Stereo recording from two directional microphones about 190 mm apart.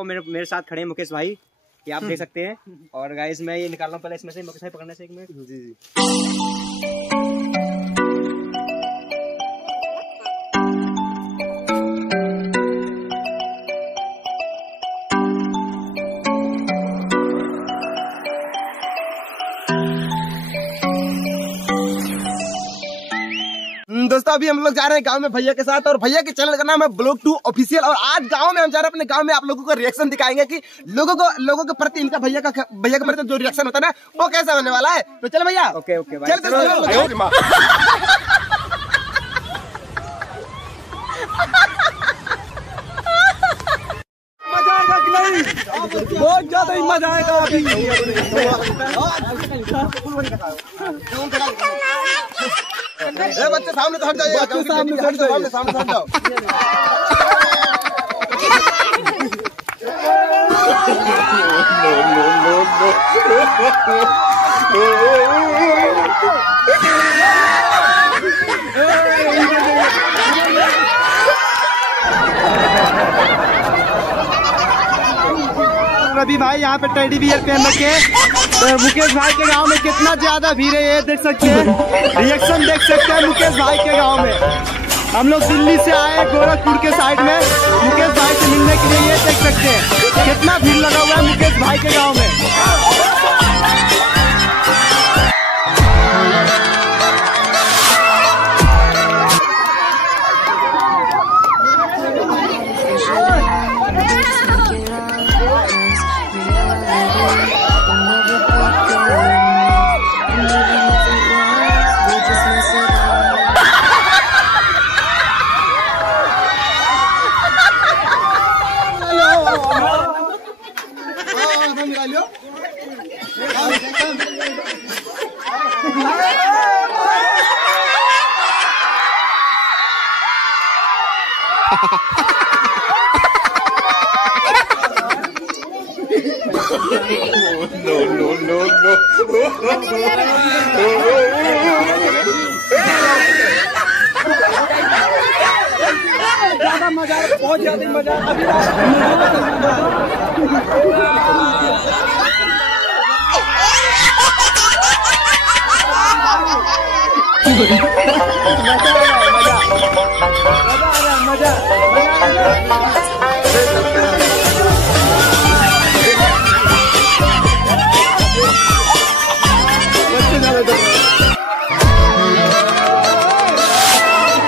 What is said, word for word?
मेरे मेरे साथ खड़े हैं मुकेश भाई, ये आप देख सकते हैं। और गाइस मैं ये निकाल रहा हूँ पहले इसमें से, मुकेश भाई पकड़ने से एक मिनट। जी जी दोस्तों अभी हम लोग जा रहे हैं गांव में भैया के साथ, और भैया के चैनल का नाम है ब्लॉग टू ऑफिशियल। और आज गांव में हम जा रहे हैं, अपने गांव में आप लोगों को रिएक्शन दिखाएंगे कि लोगों को लोगों के प्रति इनका भैया का भैया के प्रति जो रिएक्शन होता है ना वो कैसा होने वाला है। तो चलो भैया। ओके ओके भाई चल मजा आएगा कि नहीं? बहुत ज्यादा ही मजा आएगा अभी। ए बच्चे सामने तो हट जाइए, सामने सामने सामने सामने हट जाओ। नो नो नो रवि भाई यहाँ पे टेडी बियर पहन रखे। तो मुकेश भाई के गांव में कितना ज्यादा भीड़ है ये देख सकते हैं, रिएक्शन देख सकते हैं मुकेश भाई के गांव में। हम लोग दिल्ली से आए गोरखपुर के साइड में मुकेश भाई से मिलने के लिए, ये देख सकते हैं कितना भीड़ लगा हुआ है मुकेश भाई के गांव में। No no no no ज्यादा मजा, बहुत ज्यादा मजा अभी। मजा मजा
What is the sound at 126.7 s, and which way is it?
Chatter, 5° left (ahead or behind).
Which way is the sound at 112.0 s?
Centre (ahead or behind).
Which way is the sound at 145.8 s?
Centre (ahead or behind).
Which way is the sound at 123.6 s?
Centre (ahead or behind).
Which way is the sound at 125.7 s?
Centre (ahead or behind).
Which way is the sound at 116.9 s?
Centre (ahead or behind).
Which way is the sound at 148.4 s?
Centre (ahead or behind).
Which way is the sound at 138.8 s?
Centre (ahead or behind).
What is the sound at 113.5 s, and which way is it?
Snicker, centre (ahead or behind).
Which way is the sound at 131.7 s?
Centre (ahead or behind).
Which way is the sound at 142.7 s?
Centre (ahead or behind).